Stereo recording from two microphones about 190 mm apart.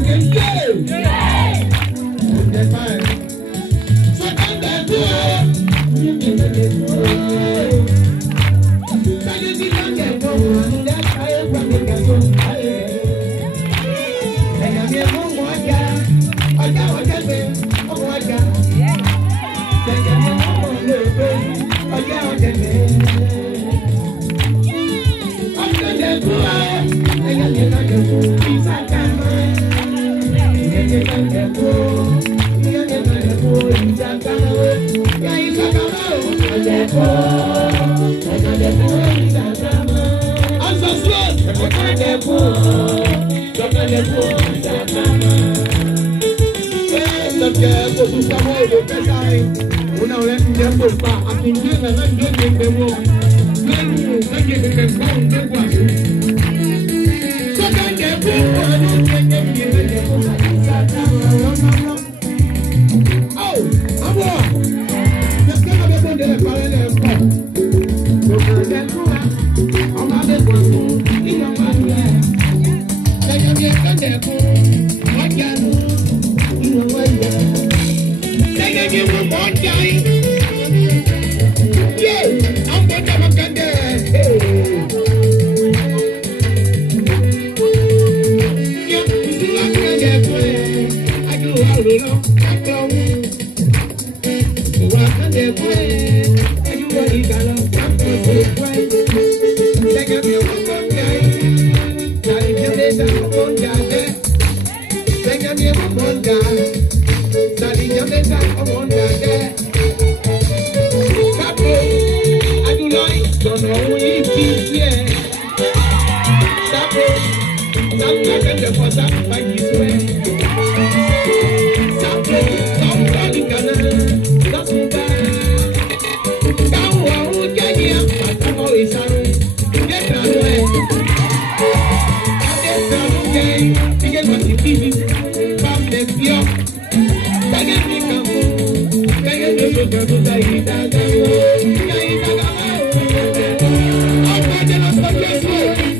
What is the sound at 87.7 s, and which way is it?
Music, 55° left (ahead or behind).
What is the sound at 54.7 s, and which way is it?
Music, 10° right (ahead or behind).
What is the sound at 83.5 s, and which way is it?
Music, 55° left (ahead or behind).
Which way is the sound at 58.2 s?
10° right (ahead or behind).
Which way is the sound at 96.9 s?
55° left (ahead or behind).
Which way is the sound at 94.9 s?
50° left (ahead or behind).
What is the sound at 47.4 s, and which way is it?
Music, 25° left (ahead or behind).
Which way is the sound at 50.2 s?
20° left (ahead or behind).